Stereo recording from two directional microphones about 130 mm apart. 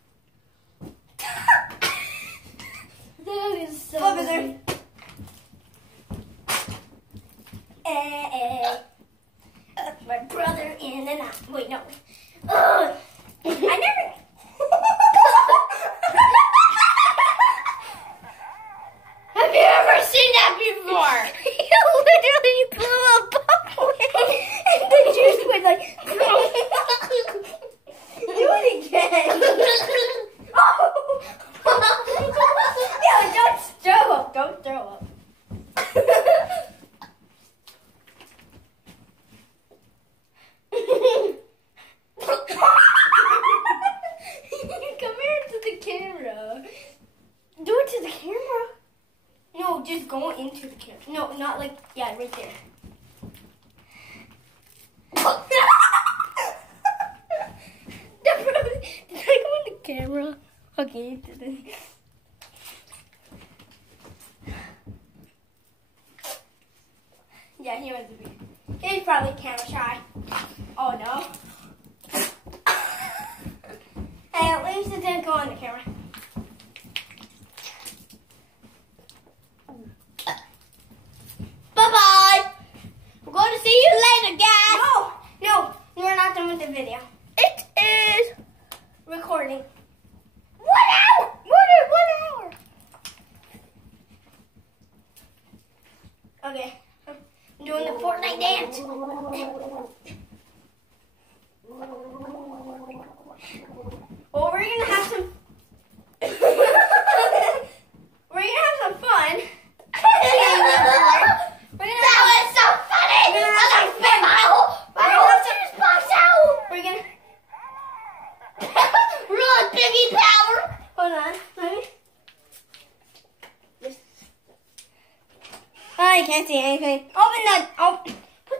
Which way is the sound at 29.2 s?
Centre (ahead or behind).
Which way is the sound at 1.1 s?
Centre (ahead or behind).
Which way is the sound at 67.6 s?
5° right (ahead or behind).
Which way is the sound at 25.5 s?
15° left (ahead or behind).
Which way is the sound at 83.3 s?
10° left (ahead or behind).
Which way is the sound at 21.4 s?
5° left (ahead or behind).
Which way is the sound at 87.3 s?
15° left (ahead or behind).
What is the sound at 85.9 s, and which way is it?
A child's voice, 5° left (ahead or behind).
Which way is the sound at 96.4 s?
Centre (ahead or behind).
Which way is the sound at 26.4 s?
Centre (ahead or behind).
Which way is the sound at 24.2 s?
20° left (ahead or behind).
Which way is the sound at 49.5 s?
Centre (ahead or behind).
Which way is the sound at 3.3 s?
5° right (ahead or behind).